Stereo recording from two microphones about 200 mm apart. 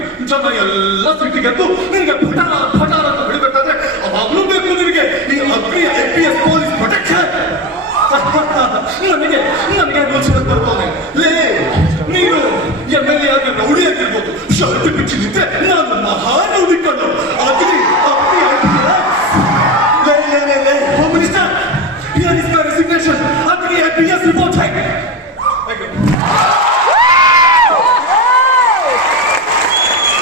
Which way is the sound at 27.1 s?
20° right (ahead or behind).